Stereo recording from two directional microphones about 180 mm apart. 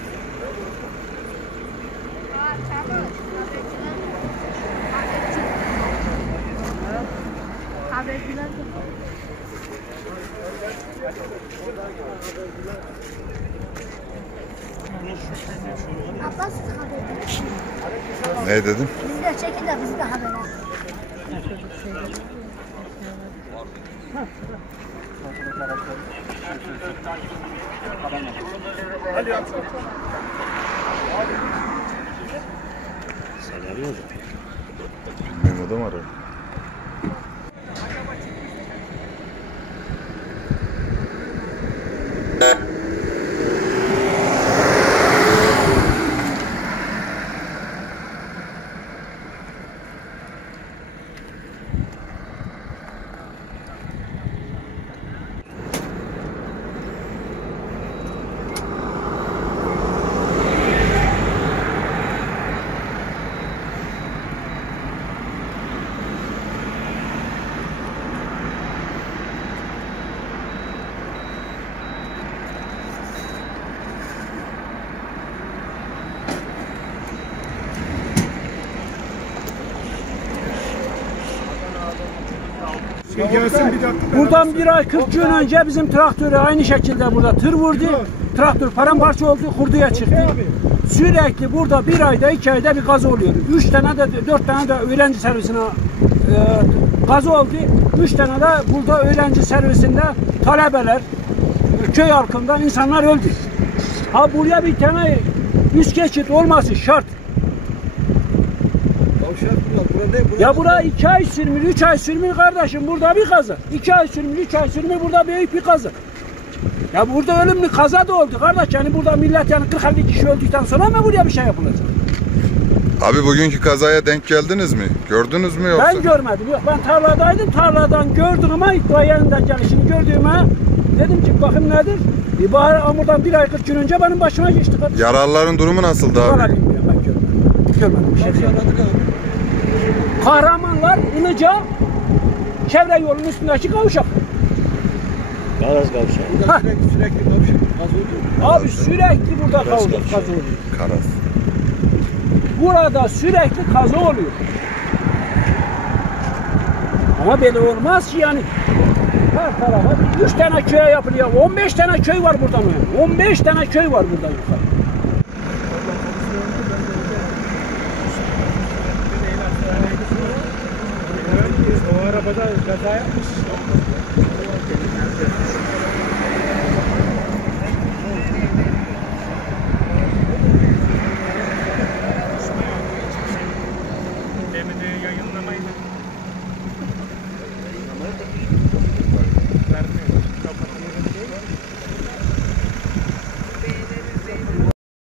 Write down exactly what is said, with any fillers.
Ne dedim? Bizi de çekin de bizi de haber ver. Hadi abi. Sen arıyor musun? Bilmiyorum, adam arıyor. Buradan bir ay kırk gün önce bizim traktörü aynı şekilde burada tır vurdu. Traktör paramparça oldu, hurduya çıktı. Sürekli burada bir ayda, iki ayda bir gaz oluyor. Üç tane de, dört tane de öğrenci servisine e, gaz oldu. Üç tane de burada öğrenci servisinde talebeler, köy halkından insanlar öldü. Ha buraya bir tane üst geçit olması şart. Ya bura iki ay sürmüyor, üç ay sürmüyor kardeşim, burada bir kaza. iki ay sürmüyor, üç ay sürmüyor, burada büyük bir kaza. Ya burada ölümlü kaza da oldu kardeş, yani burada millet yani kırk elli kişi öldükten sonra mı buraya bir şey yapılacak? Abi bugünkü kazaya denk geldiniz mi? Gördünüz mü yoksa? Ben görmedim, yok ben tarladaydım, tarladan gördüm ama itfaiyenin de gelişini gördüğüme dedim ki bakın nedir? Bir bari buradan bir ay kırk gün önce benim başıma geçti kardeşim. Yaralıların durumu nasıldı abi? Valla bilmiyorum, ben görmedim. Görmedim bir şey. Kahramanlar Ilıca çevre yolunun üstündeki kavşak. Garaz kavşak. Sürekli, sürekli kavşak. Abi sürekli burada kavşak kazı oluyor. Karaz. Burada sürekli kazı oluyor. Ama böyle olmaz ki yani. Her tarafa üç tane köye yapılıyor. on beş tane köy var burada mı? on beş tane köy var burada yukarı. O arabada kaza yapmış. Demede yayınlamaydı. Vermiyor.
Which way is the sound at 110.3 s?
25° left (ahead or behind).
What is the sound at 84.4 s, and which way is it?
Speech, 25° left (ahead or behind).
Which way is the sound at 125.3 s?
10° left (ahead or behind).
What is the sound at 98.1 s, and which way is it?
Speech, 20° left (ahead or behind).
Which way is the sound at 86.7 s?
25° left (ahead or behind).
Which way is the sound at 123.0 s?
5° left (ahead or behind).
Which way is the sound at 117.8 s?
25° left (ahead or behind).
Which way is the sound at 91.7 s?
20° left (ahead or behind).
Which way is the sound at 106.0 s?
20° left (ahead or behind).